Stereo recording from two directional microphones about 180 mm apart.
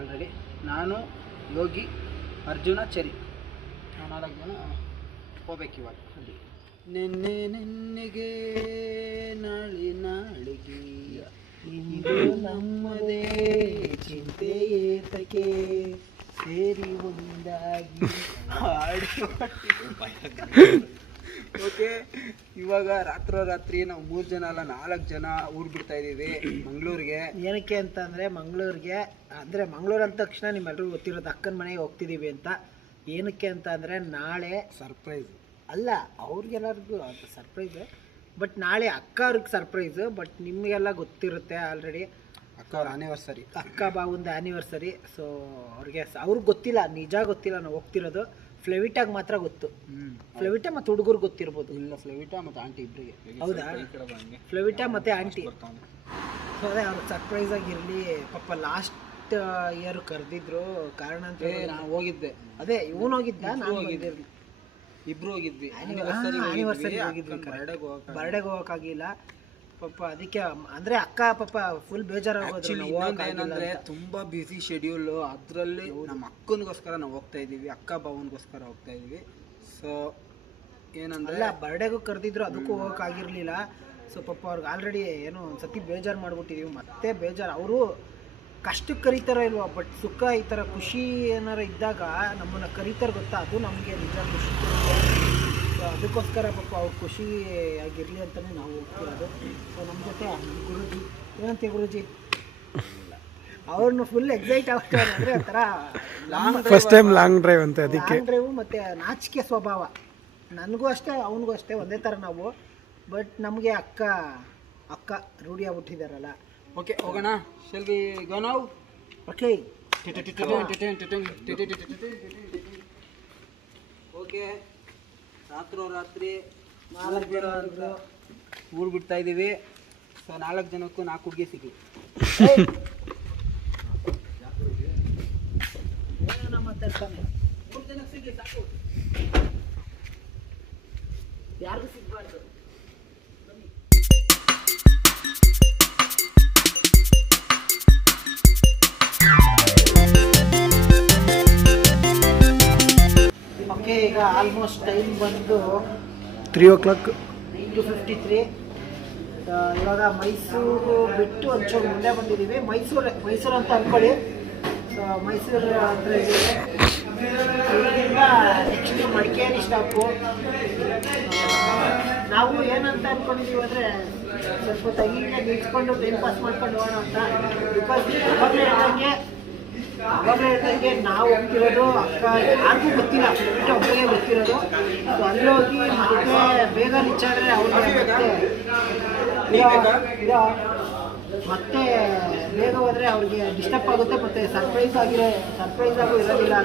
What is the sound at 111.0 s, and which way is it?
Speech, 10° right (ahead or behind).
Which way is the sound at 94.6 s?
30° right (ahead or behind).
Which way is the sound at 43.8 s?
10° right (ahead or behind).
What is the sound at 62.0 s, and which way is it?
Speech, 10° right (ahead or behind).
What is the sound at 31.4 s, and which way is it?
A man's voice, 10° right (ahead or behind).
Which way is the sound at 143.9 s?
Centre (ahead or behind).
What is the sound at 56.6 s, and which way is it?
Speech, 10° right (ahead or behind).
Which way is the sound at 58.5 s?
10° right (ahead or behind).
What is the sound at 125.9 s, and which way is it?
Speech, 10° right (ahead or behind).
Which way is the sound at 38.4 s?
5° right (ahead or behind).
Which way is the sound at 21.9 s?
15° right (ahead or behind).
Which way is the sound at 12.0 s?
10° right (ahead or behind).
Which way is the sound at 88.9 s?
5° right (ahead or behind).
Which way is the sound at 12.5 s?
20° right (ahead or behind).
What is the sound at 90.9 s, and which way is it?
Speech, 10° right (ahead or behind).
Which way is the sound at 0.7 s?
10° right (ahead or behind).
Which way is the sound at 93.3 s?
Centre (ahead or behind).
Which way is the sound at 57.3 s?
5° left (ahead or behind).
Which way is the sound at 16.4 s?
10° right (ahead or behind).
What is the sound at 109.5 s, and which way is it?
Speech, centre (ahead or behind).